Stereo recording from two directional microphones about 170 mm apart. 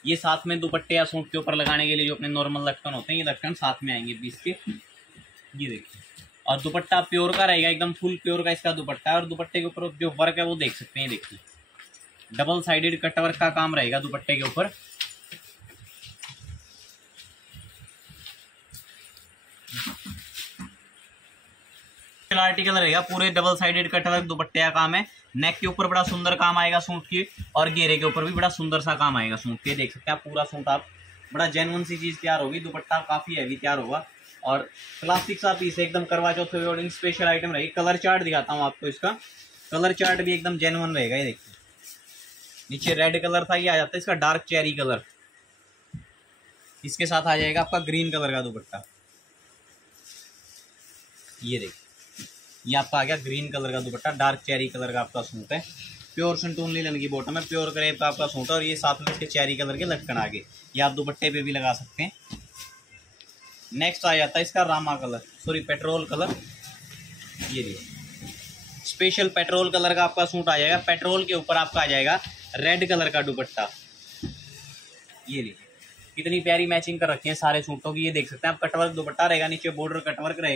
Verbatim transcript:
ये साथ में दुपट्टे या सूट के ऊपर लगाने के लिए जो अपने नॉर्मल लटकन होते हैं, ये लटकन साथ में आएंगे बीस के, ये देखिए। और दुपट्टा प्योर का रहेगा, एकदम फुल प्योर का इसका दुपट्टा है। और दुपट्टे के ऊपर जो वर्क है वो देख सकते हैं, देखिए डबल साइडेड कट वर्क का काम रहेगा दुपट्टे के ऊपर। आर्टिकल रहेगा पूरे डबल साइडेड कट वर्क दुपट्टे का काम है। नेक के ऊपर बड़ा सुंदर काम आएगा सूट की, और घेरे के ऊपर भी बड़ा सुंदर सा काम आएगा सूट के। देख सकते हैं आप पूरा सूट, आप बड़ा जेन्युइन सी चीज तैयार होगी। दुपट्टा काफी हैवी तैयार होगा और क्लासिक सा पीस है एकदम। करवा चौथ वेडिंग स्पेशल आइटम रहेगी। कलर चार्ट दिखाता हूँ आपको, इसका कलर चार्ट भी एकदम जेन्युइन रहेगा। ये देखिए नीचे रेड कलर था, ये आ जाता है इसका डार्क चेरी कलर। इसके साथ आ जाएगा आपका ग्रीन कलर का दुपट्टा, ये देखिए ये आपका आ गया ग्रीन कलर का दुपट्टा, डार्क चेरी कलर का आपका सूट है। प्योर संटून लीलन की बॉटम है, प्योर करेब का आपका सूट है। और ये साथ में इसके चेरी कलर के लटकन आगे, ये आप दुपट्टे पे भी लगा सकते हैं। नेक्स्ट आ जाता है इसका Rama colour, sorry petrol colour. ये देखिए स्पेशल पेट्रोल कलर का आपका सूट आ जाएगा। पेट्रोल के ऊपर आपका आ जाएगा रेड कलर का दुपट्टा। ये देखिए कितनी प्यारी मैचिंग कर रखी है सारे सूटों की, ये देख सकते हैं आप। कटवर्क दुपट्टा रहेगा, नीचे बॉर्डर कटवर्क रहेगा।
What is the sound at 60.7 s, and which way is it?
Speech, 10° right (ahead or behind).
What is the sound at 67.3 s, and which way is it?
Snake, centre (ahead or behind).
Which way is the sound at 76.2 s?
5° left (ahead or behind).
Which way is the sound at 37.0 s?
20° left (ahead or behind).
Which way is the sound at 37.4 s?
Centre (ahead or behind).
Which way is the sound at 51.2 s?
Centre (ahead or behind).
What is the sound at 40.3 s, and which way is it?
Speech, 5° right (ahead or behind).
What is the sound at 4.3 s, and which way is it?
Speech, centre (ahead or behind).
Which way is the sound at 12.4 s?
5° left (ahead or behind).